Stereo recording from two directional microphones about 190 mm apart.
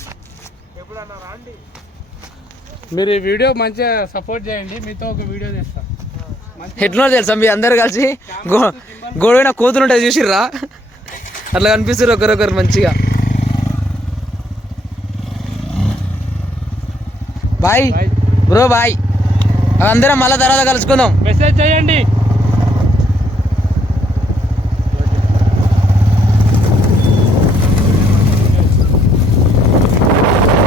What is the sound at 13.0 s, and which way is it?
Vehicle, 50° left (ahead or behind).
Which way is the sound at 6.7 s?
5° left (ahead or behind).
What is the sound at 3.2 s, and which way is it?
Speech, 60° left (ahead or behind).